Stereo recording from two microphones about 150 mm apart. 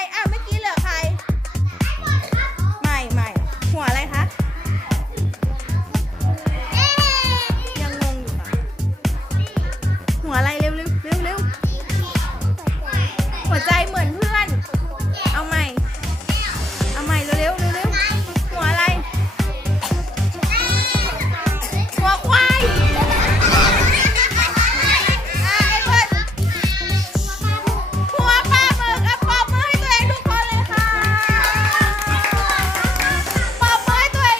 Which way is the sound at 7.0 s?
20° right (ahead or behind).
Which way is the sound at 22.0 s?
Centre (ahead or behind).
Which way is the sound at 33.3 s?
5° right (ahead or behind).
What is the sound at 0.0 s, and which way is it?
Music, 5° right (ahead or behind).